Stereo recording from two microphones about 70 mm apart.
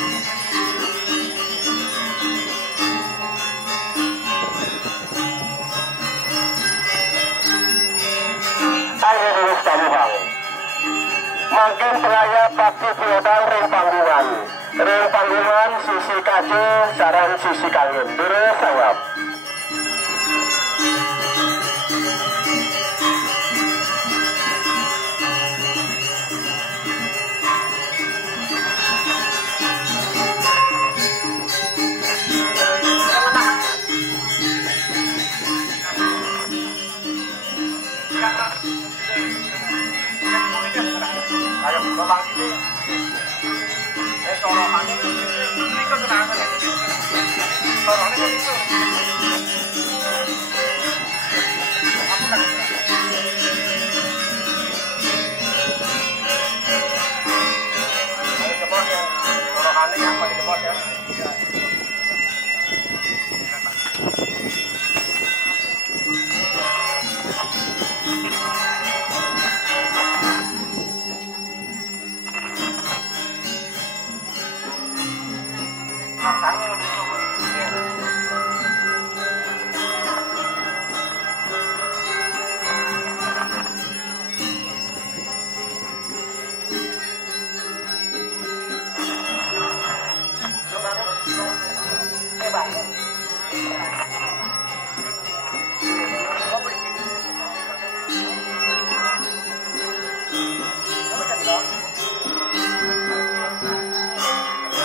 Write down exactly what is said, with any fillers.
Hadirin sekalian, makin pelaya bakti feodal ring panggungan, ring panggungan sisi kacu saran sisi kangen terus sawap. Ayo lomang ini, eh sorohan ini, ini ketenangan ini, sorohan ini itu, apa kan? Ayo cepot ya, sorohan ini apa di cepot ya?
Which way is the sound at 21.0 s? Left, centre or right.
Left.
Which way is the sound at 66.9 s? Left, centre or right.
Left.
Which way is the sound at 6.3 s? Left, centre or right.
Left.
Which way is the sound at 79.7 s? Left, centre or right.
Left.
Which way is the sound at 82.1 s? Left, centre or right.
Left.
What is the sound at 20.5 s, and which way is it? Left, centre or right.
Bell, left.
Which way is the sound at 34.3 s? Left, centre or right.
Left.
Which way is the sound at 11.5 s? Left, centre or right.
Centre.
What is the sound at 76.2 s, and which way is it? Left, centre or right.
Music, left.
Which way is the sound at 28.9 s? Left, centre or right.
Left.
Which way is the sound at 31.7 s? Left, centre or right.
Left.